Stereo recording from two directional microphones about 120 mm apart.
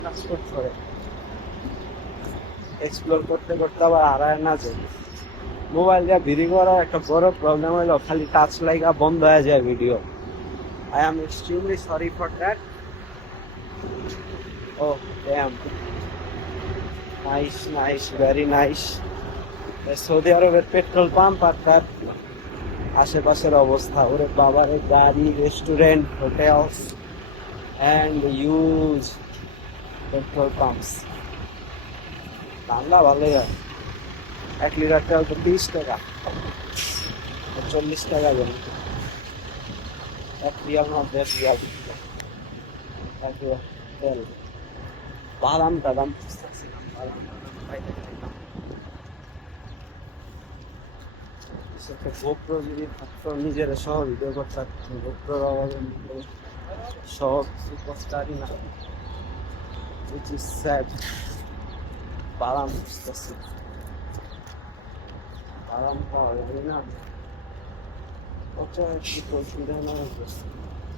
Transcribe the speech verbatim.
কাজ করতে হবে, এক্সপ্লোর করতে করতে আবার হারায় না যায়। মোবাইল দিয়ে ভিডিও করার একটা বড় প্রবলেম হলো খালি টাচ লাগা বন্ধ হয়ে যায় video. I am extremely sorry for that. O dam, nice nice, very nice. Saudi আরবের পেট্রোল পাম্প আর তার আশেপাশের অবস্থা, ওরে বাবারে, গাড়ি, restaurant, hotels and use petrol pumps. Bangla ভালোই হয়, এক লিটার তেল তো তিরিশ টাকা, চল্লিশ টাকা দেন, এক রিয়াল না দেড় রিয়াল এক তেল। বাদাম টাদাম খুঁজতেছিলাম, বাদাম টাদাম পাইতে চাইতাম। গোপ্রো যদি থাকতো নিজের সহ ভিডিও করতে থাকতাম, গোপ্রোর অভাবে সহ সুপারস্টারই না, which is sad. বাদাম খুঁজতেছি, বাদাম পাওয়া যাবে না, কত একটু সুবিধা না।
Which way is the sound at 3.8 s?
40° left (ahead or behind).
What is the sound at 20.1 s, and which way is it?
Speech, 90° left.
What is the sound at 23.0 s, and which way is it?
Speech, 90° left.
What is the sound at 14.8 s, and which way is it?
Speech, 50° left (ahead or behind).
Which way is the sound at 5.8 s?
50° left (ahead or behind).